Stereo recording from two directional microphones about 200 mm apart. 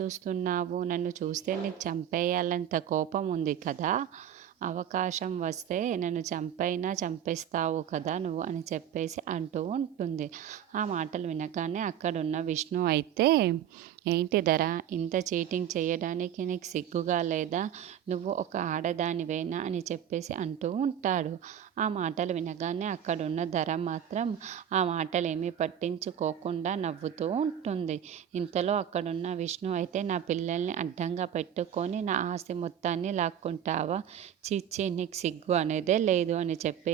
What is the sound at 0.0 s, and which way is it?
A woman's voice, 40° right (ahead or behind).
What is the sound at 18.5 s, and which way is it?
A woman's voice, 40° right (ahead or behind).